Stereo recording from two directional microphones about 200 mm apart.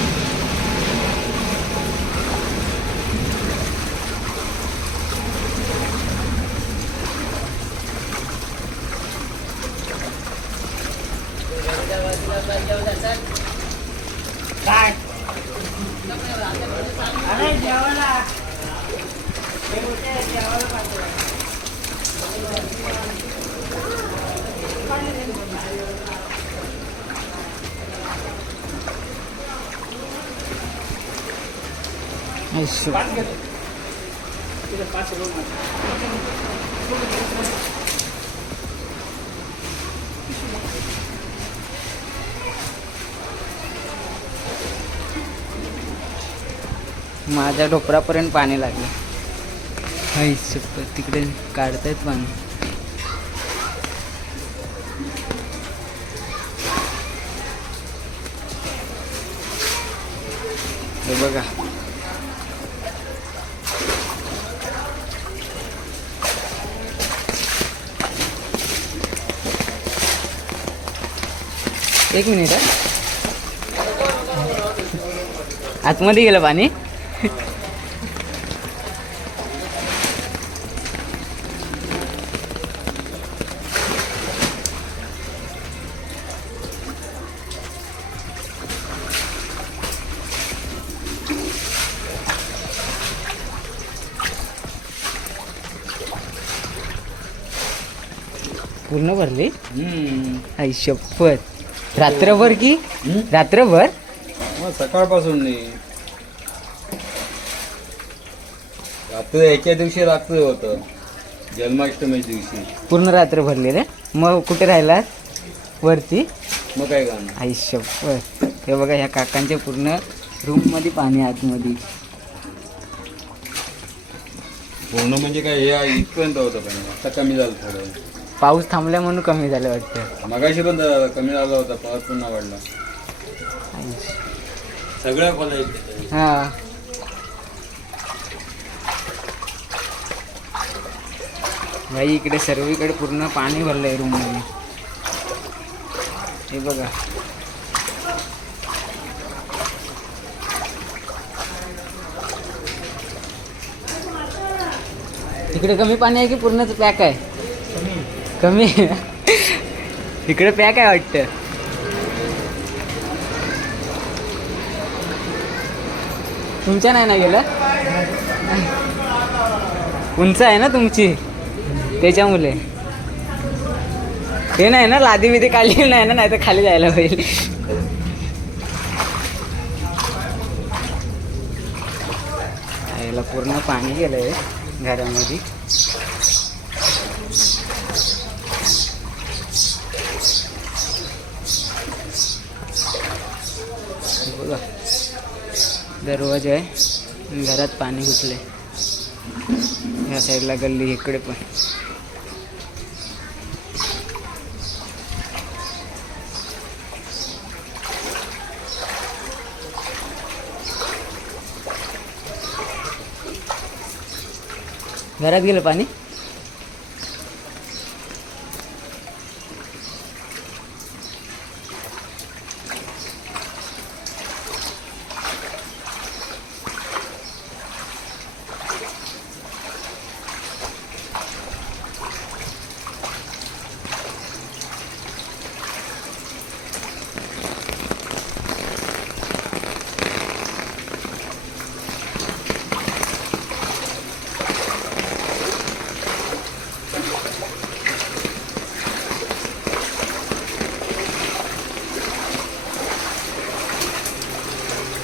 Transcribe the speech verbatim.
काय अरे जेवायला जेवायला पाहिजे माझ्या ढोपरापर्यंत पाणी लागलं. हाय तिकडे काढतायत पाणी. हे बघा एक मिनिट आतमध्ये गेलं पाणी. पूर्ण भरली. आई शपथ. रात्रभर की रात्रभर सकाळपासून नाही. रात्र एका दिवशी रात्र होतं जन्माष्टमी दिवशी पूर्ण रात्र भरले रे. मग कुठे राहिलात? वरती. मग काय करणार? आई शपथ. हे बघा ह्या काकांच्या पूर्ण रूम मध्ये पाणी आतमध्ये पूर्ण. म्हणजे काय हे इथपर्यंत होतं पाणी. आता कमी झालं थोडं. पाऊस थांबला म्हणून कमी झालं वाटतं. मगाशी पण कमी झाला होता. पाऊस पुन्हा वाढला. सगळ्या कॉलेज हा भाई इकडे सर्वीकडे पूर्ण पाणी भरलंय रूम मध्ये. हे बघा तिकडे कमी पाणी आहे की पूर्णच पॅक आहे? कमी इकडे पॅक आहे वाटतं. तुमच्या नाही ना गेलं? उंच आहे ना तुमची त्याच्यामुळे. हे नाही ना लादी बिदी काढली नाही ना, नाही तर खाली जायला पाहिजे. याला पूर्ण पाणी गेलंय घरामध्ये. बघा दरवाजा आहे, घरात पाणी घुसले. ह्या साईडला गल्ली इकडे पण. घरात गेलं पाणी.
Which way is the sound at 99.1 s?
35° right (ahead or behind).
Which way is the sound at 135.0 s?
40° right (ahead or behind).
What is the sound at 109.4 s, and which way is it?
Speech, 15° right (ahead or behind).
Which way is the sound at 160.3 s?
5° right (ahead or behind).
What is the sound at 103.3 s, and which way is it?
Speech, 10° right (ahead or behind).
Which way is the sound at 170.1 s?
Centre (ahead or behind).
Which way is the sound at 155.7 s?
25° right (ahead or behind).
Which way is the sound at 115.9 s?
15° right (ahead or behind).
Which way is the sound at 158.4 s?
20° right (ahead or behind).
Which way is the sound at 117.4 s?
10° right (ahead or behind).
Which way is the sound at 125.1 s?
30° right (ahead or behind).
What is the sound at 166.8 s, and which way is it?
A woman's voice, 30° right (ahead or behind).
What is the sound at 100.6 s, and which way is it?
Speech, centre (ahead or behind).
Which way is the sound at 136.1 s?
20° right (ahead or behind).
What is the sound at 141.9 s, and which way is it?
Speech, 5° right (ahead or behind).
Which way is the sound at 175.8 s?
10° left (ahead or behind).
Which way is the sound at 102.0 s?
20° right (ahead or behind).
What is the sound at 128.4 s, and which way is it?
Speech, 5° right (ahead or behind).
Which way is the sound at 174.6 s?
10° right (ahead or behind).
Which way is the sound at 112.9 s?
20° right (ahead or behind).